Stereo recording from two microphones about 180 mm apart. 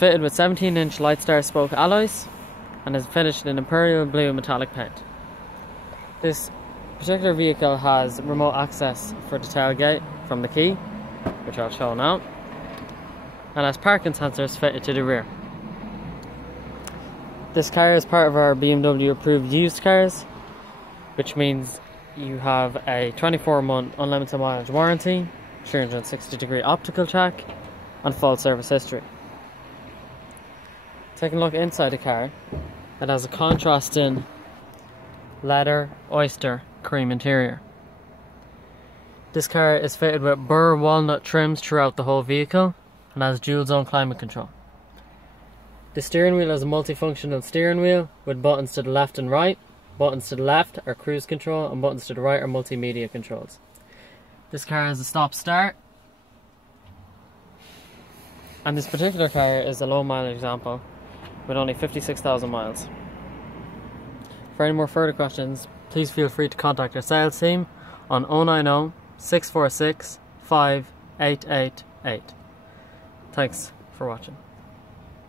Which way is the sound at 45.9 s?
15° right (ahead or behind).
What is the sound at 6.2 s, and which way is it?
Speech, 15° left (ahead or behind).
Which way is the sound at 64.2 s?
10° left (ahead or behind).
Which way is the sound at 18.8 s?
20° left (ahead or behind).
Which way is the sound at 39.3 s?
20° left (ahead or behind).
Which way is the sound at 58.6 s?
20° left (ahead or behind).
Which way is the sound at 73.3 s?
15° left (ahead or behind).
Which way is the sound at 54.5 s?
10° right (ahead or behind).